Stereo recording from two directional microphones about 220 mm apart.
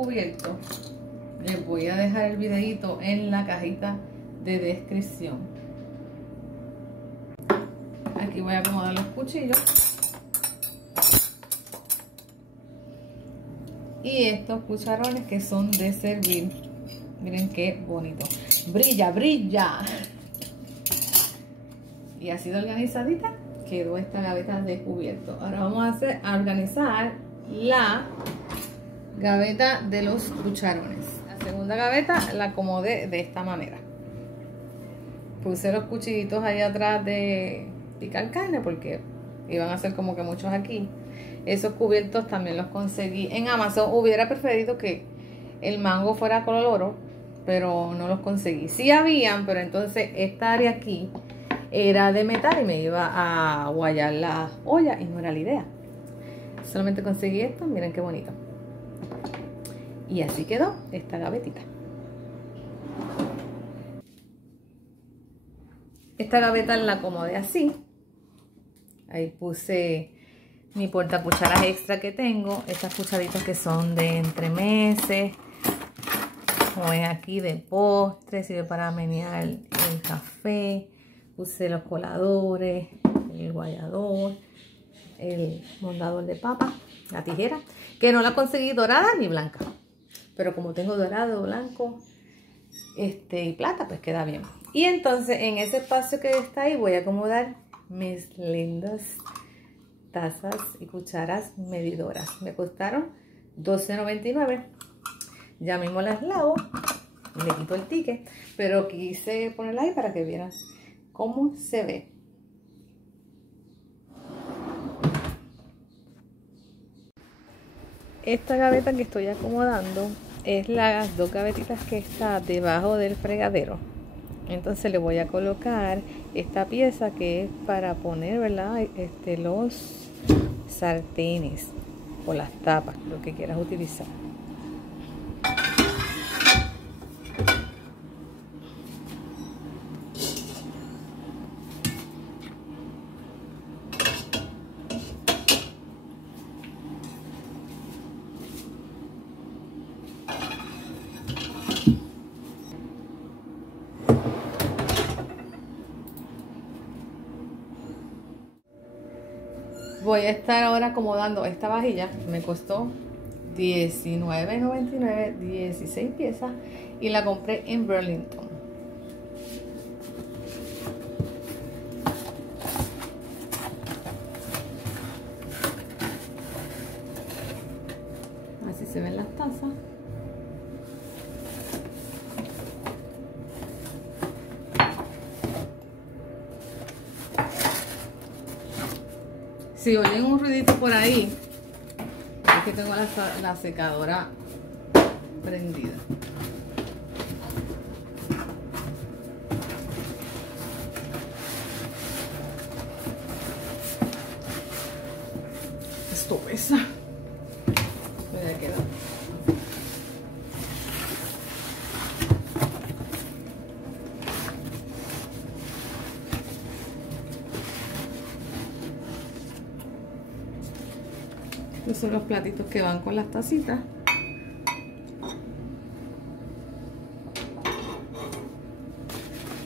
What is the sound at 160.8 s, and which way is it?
Speech, 5° right (ahead or behind).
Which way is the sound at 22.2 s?
30° right (ahead or behind).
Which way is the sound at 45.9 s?
10° left (ahead or behind).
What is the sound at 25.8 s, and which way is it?
A woman's voice, 25° right (ahead or behind).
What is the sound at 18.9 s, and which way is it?
Speech, 30° right (ahead or behind).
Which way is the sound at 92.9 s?
5° left (ahead or behind).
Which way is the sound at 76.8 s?
5° left (ahead or behind).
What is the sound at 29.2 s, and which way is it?
A woman's voice, 45° right (ahead or behind).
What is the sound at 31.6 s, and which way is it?
A woman's voice, 5° left (ahead or behind).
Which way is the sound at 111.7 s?
Centre (ahead or behind).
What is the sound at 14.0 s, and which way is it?
Speech, 35° right (ahead or behind).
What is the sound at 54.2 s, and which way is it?
A woman's voice, 5° left (ahead or behind).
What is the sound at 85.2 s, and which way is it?
Speech, 10° left (ahead or behind).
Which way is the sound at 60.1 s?
5° left (ahead or behind).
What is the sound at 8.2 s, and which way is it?
Speech, 35° right (ahead or behind).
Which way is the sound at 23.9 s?
35° right (ahead or behind).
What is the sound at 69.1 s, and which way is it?
Speech, 5° left (ahead or behind).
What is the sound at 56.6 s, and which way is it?
A woman's voice, 5° left (ahead or behind).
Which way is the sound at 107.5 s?
10° left (ahead or behind).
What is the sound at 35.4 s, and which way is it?
A woman's voice, centre (ahead or behind).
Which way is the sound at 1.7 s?
45° right (ahead or behind).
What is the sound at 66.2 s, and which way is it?
Chopping, 10° left (ahead or behind).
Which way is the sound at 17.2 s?
30° right (ahead or behind).